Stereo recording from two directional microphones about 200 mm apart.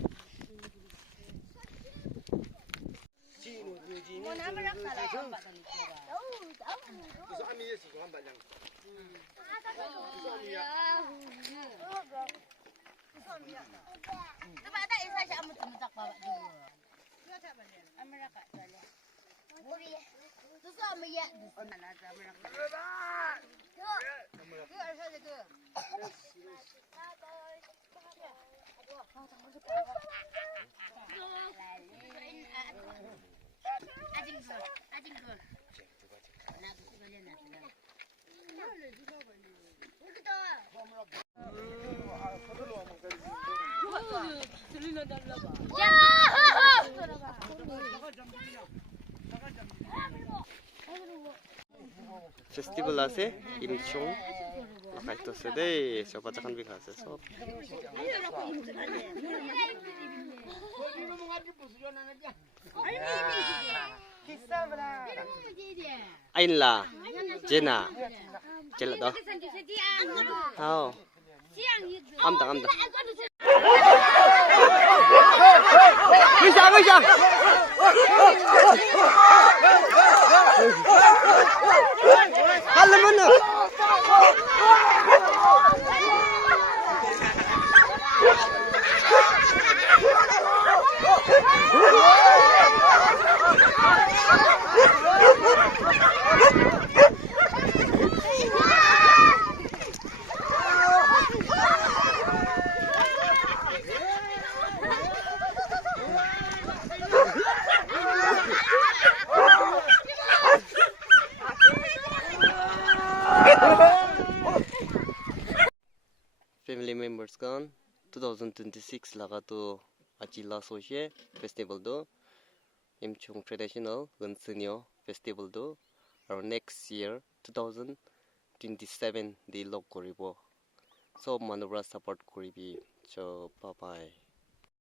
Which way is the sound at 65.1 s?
45° right (ahead or behind).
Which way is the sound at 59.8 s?
45° right (ahead or behind).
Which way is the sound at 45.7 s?
Centre (ahead or behind).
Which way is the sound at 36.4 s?
55° right (ahead or behind).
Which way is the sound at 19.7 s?
40° left (ahead or behind).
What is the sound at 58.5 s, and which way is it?
Speech, 45° right (ahead or behind).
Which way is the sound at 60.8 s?
30° right (ahead or behind).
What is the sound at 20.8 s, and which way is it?
A child's voice, 20° left (ahead or behind).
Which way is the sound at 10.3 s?
40° right (ahead or behind).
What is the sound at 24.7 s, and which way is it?
Throat clearing, centre (ahead or behind).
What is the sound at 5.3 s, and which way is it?
Children playing, 30° right (ahead or behind).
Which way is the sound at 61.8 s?
25° right (ahead or behind).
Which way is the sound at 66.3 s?
Centre (ahead or behind).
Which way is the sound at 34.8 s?
60° right (ahead or behind).